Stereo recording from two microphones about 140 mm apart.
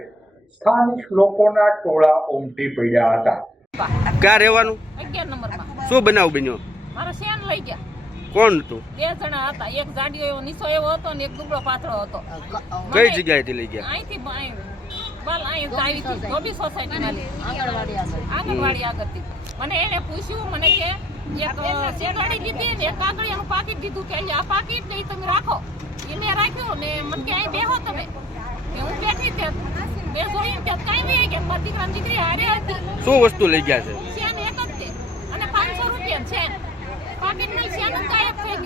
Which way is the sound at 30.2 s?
45° right (ahead or behind).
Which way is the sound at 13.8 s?
40° right (ahead or behind).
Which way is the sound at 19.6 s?
40° right (ahead or behind).